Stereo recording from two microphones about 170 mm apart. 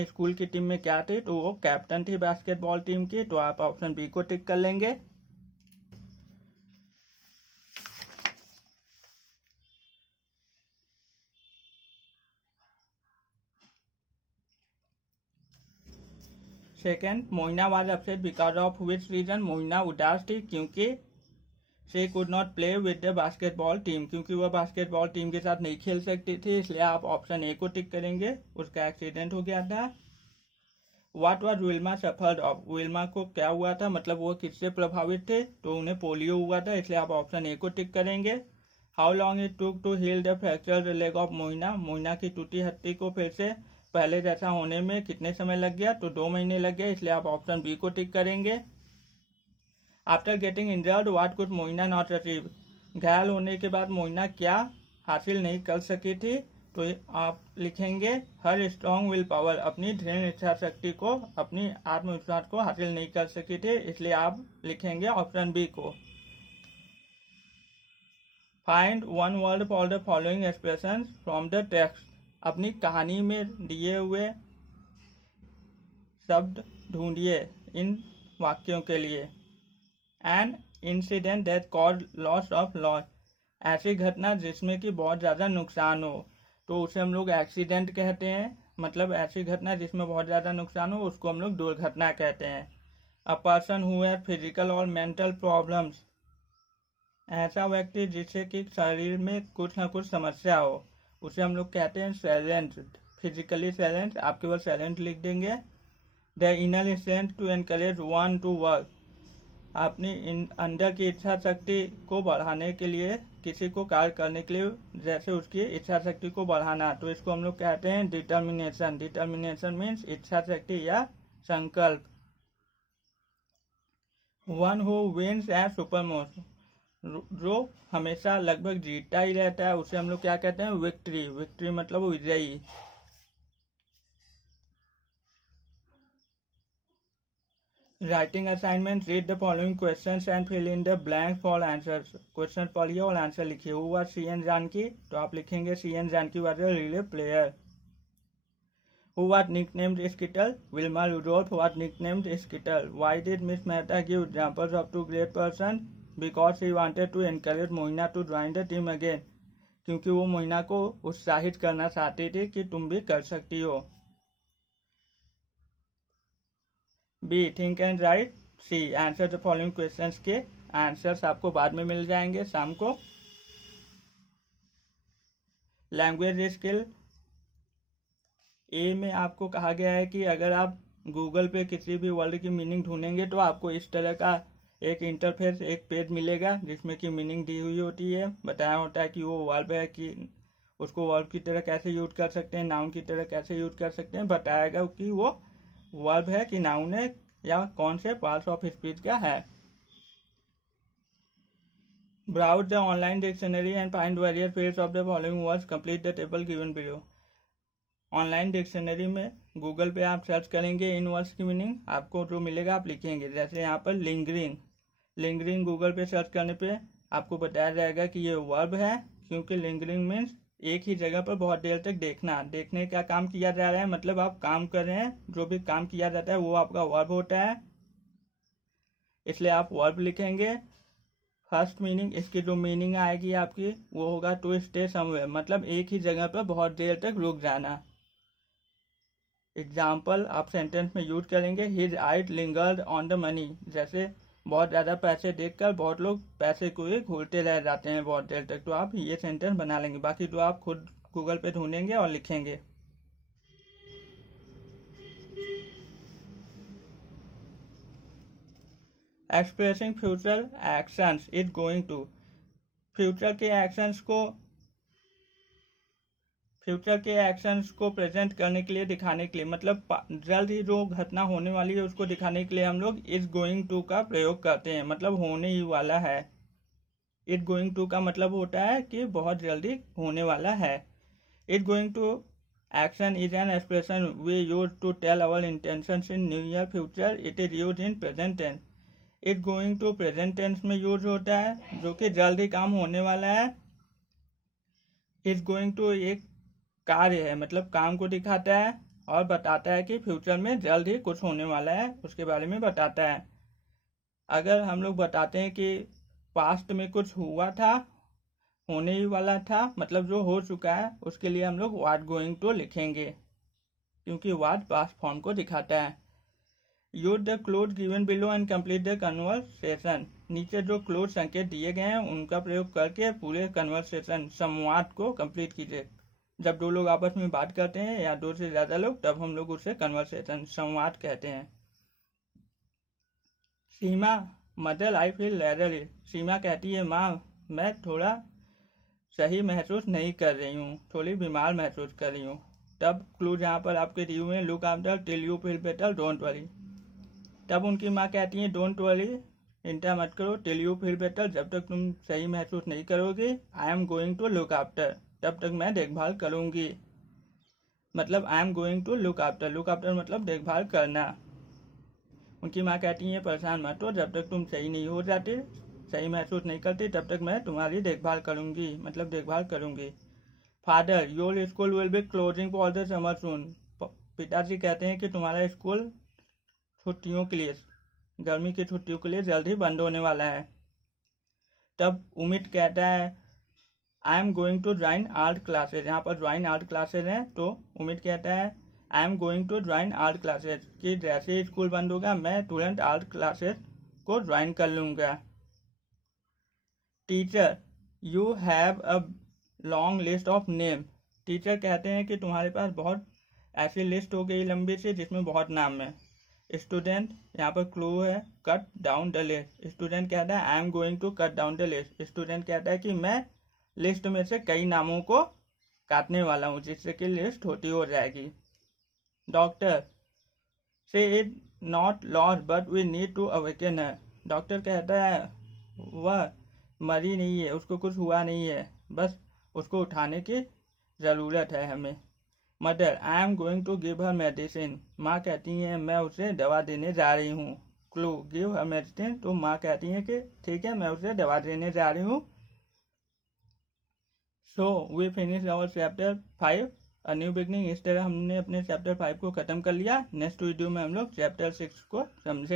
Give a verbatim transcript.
School की team में क्या थी, तो वो कैप्टन थी बास्केटबॉल टीम की, तो आप ऑप्शन बी को टिक कर लेंगे। Second, Moina was upset because of which region, Moina उदास थी क्योंकि she could not play with the basketball team, क्योंकि वह बास्केटबॉल टीम के साथ नहीं खेल सकती थी, इसलिए आप ऑप्शन ए को टिक करेंगे, उसका एक्सीडेंट हो गया था। What was Wilma suffered of, Wilma को क्या हुआ था, मतलब वो किससे प्रभावित थे, तो उन्हें पोलियो हुआ था, इसलिए आप ऑप्शन ए को टिक करेंगे। How long it took to heal the fractured leg of Moina, Moina की टूटी हड्डी को फिर से पहले जैसा होने में कितने समय लग गया, तो दो महीने लग गए, इसलिए आप ऑप्शन बी को टिक करेंगे। After getting injured what could Moina not achieve, घायल होने के बाद मोइना क्या हासिल नहीं कर सकी थी, तो आप लिखेंगे हर स्ट्रॉन्ग विल पावर, अपनी दृढ़ इच्छा शक्ति को, अपनी आत्मविश्वास को हासिल नहीं कर सकी थी, इसलिए आप लिखेंगे ऑप्शन बी को। Find one word for the following expressions from the text, अपनी कहानी में दिए हुए शब्द ढूंढिए इन वाक्यों के लिए। An incident that cause loss of loss, ऐसी घटना जिसमें कि बहुत ज़्यादा नुकसान हो, तो उसे हम लोग एक्सीडेंट कहते हैं, मतलब ऐसी घटना जिसमें बहुत ज़्यादा नुकसान हो उसको हम लोग दुर्घटना कहते हैं। A person who has physical और मेंटल प्रॉब्लम्स, ऐसा व्यक्ति जिससे कि शरीर में कुछ ना कुछ समस्या हो उसे हम लोग कहते हैं साइलेंट, फिजिकली साइलेंट, आप केवल साइलेंट लिख देंगे। The inner instinct to encourage one two work, अपनी इन अंदर की इच्छा शक्ति को बढ़ाने के लिए, किसी को कार्य करने के लिए जैसे उसकी इच्छा शक्ति को बढ़ाना, तो इसको हम लोग कहते हैं डिटर्मिनेशन। डिटर्मिनेशन मीन्स इच्छा शक्ति या संकल्प। वन हु विन्स एट सुपरमोस्ट, जो हमेशा लगभग जीतता ही रहता है उसे हम लोग क्या कहते हैं, विक्ट्री। विक्ट्री मतलब विजयी। Writing assignment, read the following questions and fill in the blank for answers, question पढ़िए और आंसर लिखिए। हुआ सी एन जानकी, तो आप लिखेंगे C N Janaki was a relay player. Who was nicknamed Skittle? Wilma Rudolph was nicknamed Skittle. Why did Miss Mehta give examples of two great persons? Because she wanted to encourage Moina to join the team again. क्योंकि वो Moina को उत्साहित करना चाहती थी कि तुम भी कर सकती हो। B, think and right. C, answer the following questions के आंसर्स आपको बाद में मिल जाएंगे शाम को। लैंग्वेज स्किल, ए में आपको कहा गया है कि अगर आप गूगल पे किसी भी वर्ड की मीनिंग ढूंढेंगे तो आपको इस तरह का एक इंटरफेस, एक पेज मिलेगा जिसमें कि मीनिंग दी हुई होती है, बताया होता है कि वो वर्ब है कि उसको वर्ब की तरह कैसे यूज कर सकते हैं, नाउन की तरह कैसे यूज कर सकते हैं, बताएगा कि वो वर्ब है कि नाउन है या कौन से पार्ट्स ऑफ स्पीच का है। Browse the online dictionary and find various fields of the following words, complete the table given below. Online dictionary में गूगल पे आप सर्च करेंगे इन वर्ड्स की मीनिंग, आपको जो मिलेगा आप लिखेंगे। जैसे यहाँ पर लिंगरिंग, लिंगरिंग गूगल पे सर्च करने पे आपको बताया जाएगा कि ये वर्ब है, क्योंकि लिंगरिंग मीन्स एक ही जगह पर बहुत देर तक देखना, देखने का काम किया जा रहा है, मतलब आप काम कर रहे हैं, जो भी काम किया जाता है वो आपका वर्ब होता है। इसलिए आप वर्ब लिखेंगे। फर्स्ट मीनिंग, इसकी जो मीनिंग आएगी आपकी वो होगा टू स्टे समवेयर, मतलब एक ही जगह पर बहुत देर तक रुक जाना। एग्जाम्पल आप सेंटेंस में यूज करेंगे, his eyes lingered on the money, जैसे बहुत ज़्यादा पैसे देखकर बहुत लोग पैसे को ही घूरते रह जाते हैं बहुत देर तक, तो आप ये सेंटेंस बना लेंगे। बाकी तो आप खुद गूगल पे ढूंढेंगे और लिखेंगे। Expressing future actions is going to, future के एक्शंस को फ्यूचर के एक्शंस को प्रेजेंट करने के लिए, दिखाने के लिए, मतलब जल्द ही जो घटना होने वाली है उसको दिखाने के लिए हम लोग इज गोइंग टू का प्रयोग करते हैं, मतलब होने ही वाला है। इज गोइंग टू का मतलब होता है कि बहुत जल्दी होने वाला है। Is going to action is an expression we use to tell our intentions in near future, it is use in present tense. It going to present tense में यूज होता है जो कि जल्द ही काम होने वाला है। इज गोइंग टू एक कार्य है, मतलब काम को दिखाता है और बताता है कि फ्यूचर में जल्द ही कुछ होने वाला है, उसके बारे में बताता है। अगर हम लोग बताते हैं कि पास्ट में कुछ हुआ था, होने ही वाला था, मतलब जो हो चुका है, उसके लिए हम लोग वाज गोइंग टू लिखेंगे, क्योंकि वाज पास्ट फॉर्म को दिखाता है। Use the close given below and complete the conversation, नीचे जो क्लोज संकेत दिए गए हैं उनका प्रयोग करके पूरे कन्वर्सेशन संवाद को कंप्लीट कीजिए। जब दो लोग आपस में बात करते हैं या दो से ज़्यादा लोग, तब हम लोग उसे कन्वर्सेशन संवाद कहते हैं। सीमा मदर आई फील लेजरी, सीमा कहती है माँ मैं थोड़ा सही महसूस नहीं कर रही हूँ, थोड़ी बीमार महसूस कर रही हूँ। तब क्लूज यहाँ पर आपके दिए हुए हैं, look after till you feel better don't worry. तब उनकी माँ कहती है डोंट वरी, चिंता मत करो, टिल यू फील बेटर, जब तक तुम सही महसूस नहीं करोगे, I am going to look after, तब तक मैं देखभाल करूँगी। मतलब I am going to look after, look after मतलब देखभाल करना। उनकी माँ कहती है परेशान मत हो, जब तक तुम सही नहीं हो जाते, सही महसूस नहीं करती, तब तक मैं तुम्हारी देखभाल करूँगी, मतलब देखभाल करूँगी। Father your school will be closing for the summer सून, पिताजी कहते हैं कि तुम्हारा स्कूल छुट्टियों के लिए, गर्मी की छुट्टियों के लिए जल्द ही बंद होने वाला है। तब उमित कहता है I am going to join art classes, यहाँ पर ज्वाइन आर्ट क्लासेज हैं, तो उमित कहता है I am going to join art classes, कि जैसे ही स्कूल बंद होगा मैं तुरंत आर्ट क्लासेज को ज्वाइन कर लूँगा। Teacher you have a long list of name, teacher कहते हैं कि तुम्हारे पास बहुत ऐसी लिस्ट हो गई लंबी सी जिसमें बहुत नाम है। स्टूडेंट यहाँ पर क्लू है cut down the list, student कहता है I am going to cut down the list, student कहता है कि मैं लिस्ट में से कई नामों को काटने वाला हूँ जिससे कि लिस्ट छोटी हो जाएगी। डॉक्टर से it not lost but we need to awaken her, doctor कहता है वह मरी नहीं है, उसको कुछ हुआ नहीं है, बस उसको उठाने की ज़रूरत है हमें। Mother I am going to give her medicine, माँ कहती हैं मैं उसे दवा देने जा रही हूँ। क्लू गिव हर मेडिसिन, तो माँ कहती हैं कि ठीक है मैं उसे दवा देने जा रही हूँ। So we finish our chapter five a new beginning, इस तरह हमने अपने चैप्टर फाइव को ख़त्म कर लिया। नेक्स्ट वीडियो में हम लोग चैप्टर सिक्स को समझे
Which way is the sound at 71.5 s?
30° right (ahead or behind).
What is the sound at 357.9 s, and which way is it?
Speech, 30° right (ahead or behind).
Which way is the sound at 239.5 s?
25° right (ahead or behind).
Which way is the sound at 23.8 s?
35° right (ahead or behind).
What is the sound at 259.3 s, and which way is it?
Speech, 40° right (ahead or behind).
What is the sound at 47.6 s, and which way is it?
Speech, 30° right (ahead or behind).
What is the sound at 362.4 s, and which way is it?
Speech, 30° right (ahead or behind).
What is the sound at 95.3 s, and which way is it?
Speech, 30° right (ahead or behind).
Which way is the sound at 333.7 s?
30° right (ahead or behind).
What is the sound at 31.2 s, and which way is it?
Speech, 35° right (ahead or behind).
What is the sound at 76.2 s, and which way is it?
Speech, 35° right (ahead or behind).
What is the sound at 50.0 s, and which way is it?
Speech, 30° right (ahead or behind).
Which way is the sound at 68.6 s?
30° right (ahead or behind).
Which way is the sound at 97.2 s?
30° right (ahead or behind).